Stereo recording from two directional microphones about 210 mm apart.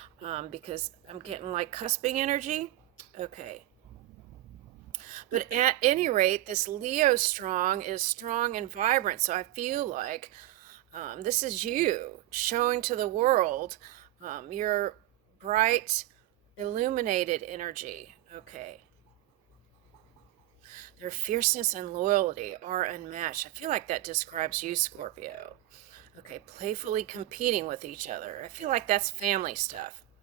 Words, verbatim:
um, because I'm getting like cusping energy. Okay. But at any rate, this Leo strong is strong and vibrant. So I feel like um, this is you showing to the world um, your bright, illuminated energy. Okay. Their fierceness and loyalty are unmatched. I feel like that describes you, Scorpio. Okay, playfully competing with each other. I feel like that's family stuff.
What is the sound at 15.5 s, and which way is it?
Speech, 35° right (ahead or behind).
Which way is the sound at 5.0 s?
35° right (ahead or behind).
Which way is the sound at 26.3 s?
40° right (ahead or behind).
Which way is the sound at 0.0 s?
30° right (ahead or behind).